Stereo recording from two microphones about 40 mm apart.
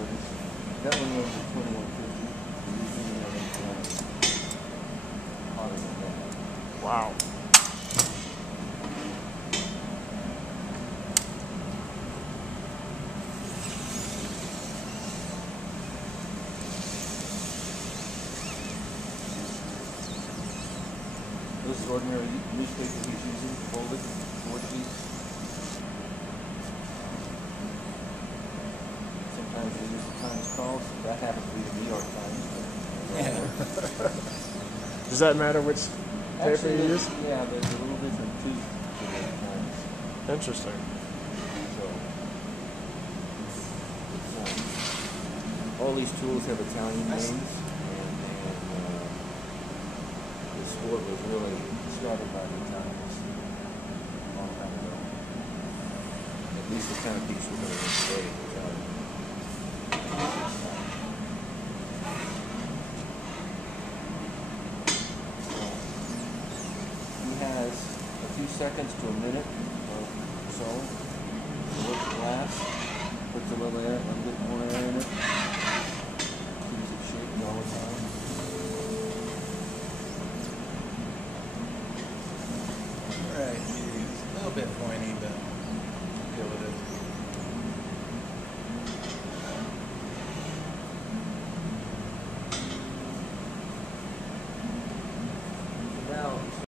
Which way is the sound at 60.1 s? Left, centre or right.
Centre.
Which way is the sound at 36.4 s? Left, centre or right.
Left.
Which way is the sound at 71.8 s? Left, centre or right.
Centre.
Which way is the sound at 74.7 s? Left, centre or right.
Centre.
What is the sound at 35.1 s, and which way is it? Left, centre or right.
A man's voice, left.